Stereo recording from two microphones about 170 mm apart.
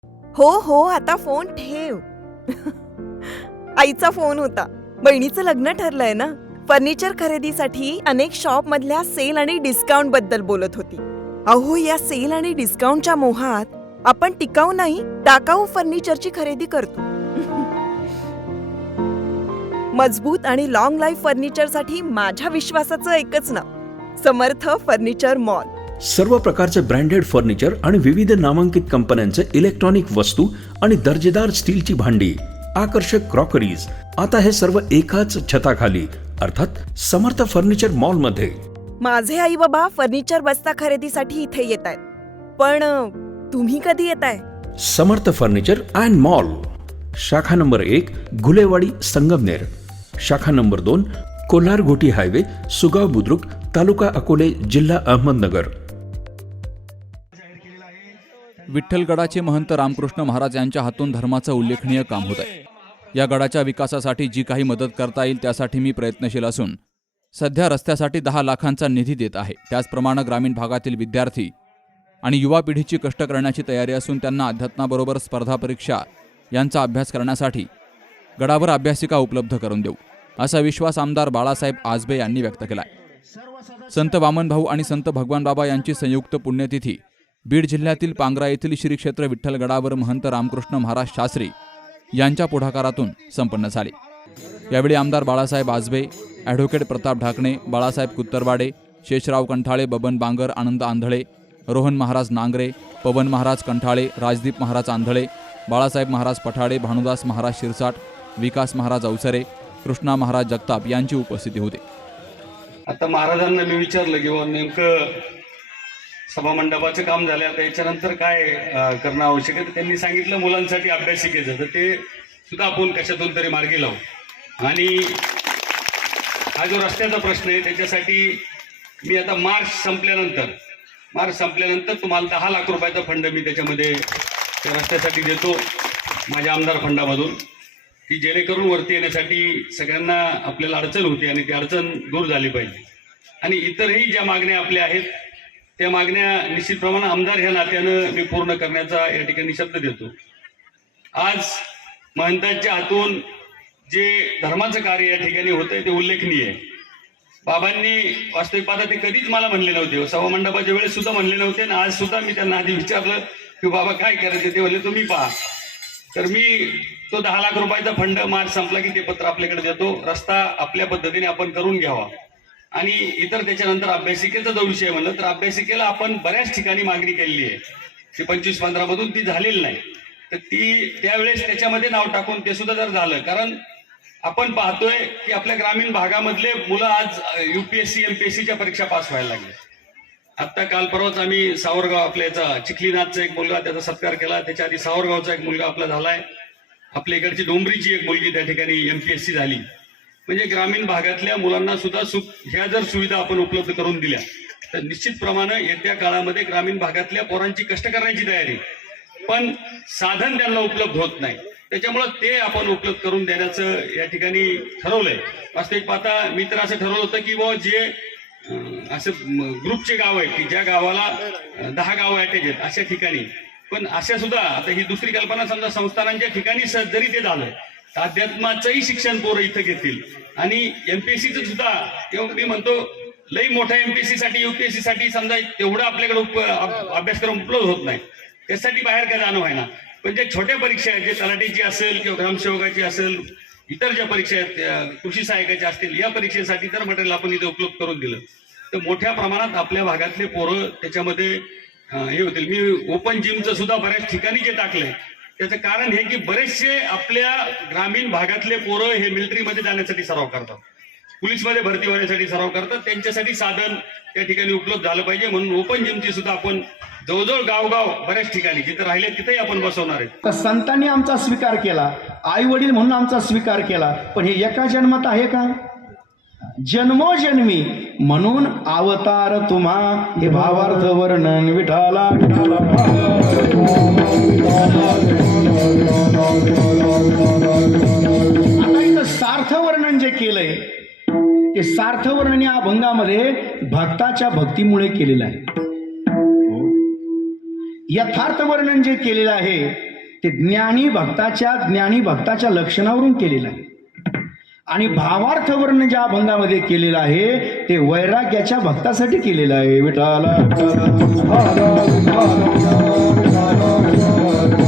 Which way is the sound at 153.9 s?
25° left (ahead or behind).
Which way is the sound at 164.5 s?
35° left (ahead or behind).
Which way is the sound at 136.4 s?
35° left (ahead or behind).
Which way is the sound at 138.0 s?
35° left (ahead or behind).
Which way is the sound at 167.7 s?
30° left (ahead or behind).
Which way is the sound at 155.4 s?
30° left (ahead or behind).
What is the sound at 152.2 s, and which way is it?
A man's voice, 30° left (ahead or behind).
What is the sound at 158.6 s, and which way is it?
A man's voice, 30° left (ahead or behind).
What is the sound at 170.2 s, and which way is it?
A man's voice, 30° left (ahead or behind).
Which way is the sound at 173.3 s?
30° left (ahead or behind).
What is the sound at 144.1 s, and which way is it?
A man's voice, 35° left (ahead or behind).